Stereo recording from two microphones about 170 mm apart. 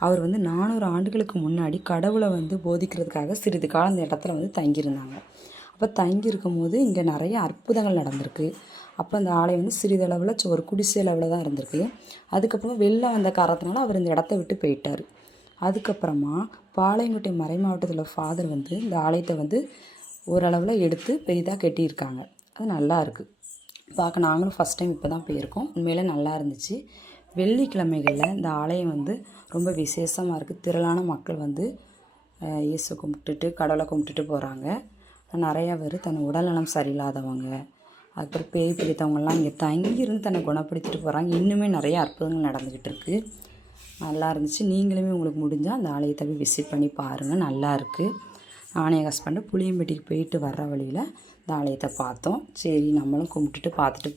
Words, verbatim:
அவர் வந்து நானூறு ஆண்டுகளுக்கு முன்னாடி கடவுளை வந்து போதிக்கிறதுக்காக சிறிது காலம் அந்த இடத்துல வந்து தங்கியிருந்தாங்க. அப்போ தங்கியிருக்கும் போது இங்கே நிறைய அற்புதங்கள் நடந்திருக்கு. அப்போ அந்த ஆலயம் வந்து சிறிதளவில் ஒரு குடிசை அளவில் தான் இருந்திருக்கு. அதுக்கப்புறம் வெள்ளம் வந்த காரணத்தினால அவர் இந்த இடத்த விட்டு போயிட்டார். அதுக்கப்புறமா பாளையங்கோட்டை மறை மாவட்டத்தில் ஃபாதர் வந்து இந்த ஆலயத்தை வந்து ஓரளவில் எடுத்து பெரிதாக கட்டியிருக்காங்க. அது நல்லா இருக்குது பார்க்க. நாங்களும் ஃபஸ்ட் டைம் இப்போ தான் போயிருக்கோம். உண்மையிலே நல்லா இருந்துச்சு. வெள்ளிக்கிழமைகளில் இந்த ஆலயம் வந்து ரொம்ப விசேஷமாக இருக்குது. திரளான மக்கள் வந்து இயேசு கும்பிட்டுட்டு கடவுளை கும்பிட்டுட்டு போகிறாங்க. நிறையா பேர் தன் உடல்நலம் சரியில்லாதவங்க, அதுக்கப்புறம் பேய் பிடித்தவங்கெல்லாம் இங்கே தங்கியிருந்து தன்னை குணப்படுத்திட்டு போகிறாங்க. இன்னுமே நிறைய அற்புதங்கள் நடந்துக்கிட்டு இருக்குது. நல்லா இருந்துச்சு. நீங்களுமே உங்களுக்கு முடிஞ்சால் அந்த ஆலயத்தை போய் விசிட் பண்ணி பாருங்கள். நல்லா இருக்குது. நானே ஹஸ்பண்டு புளியம்பட்டிக்கு போயிட்டு வர்ற வழியில் இந்த ஆலயத்தை பார்த்தோம். சரி நம்மளும் கும்பிட்டுட்டு பார்த்துட்டு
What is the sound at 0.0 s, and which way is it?
Speech, 10° left (ahead or behind).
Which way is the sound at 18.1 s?
25° left (ahead or behind).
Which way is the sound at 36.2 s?
20° left (ahead or behind).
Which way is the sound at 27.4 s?
5° left (ahead or behind).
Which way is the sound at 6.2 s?
20° left (ahead or behind).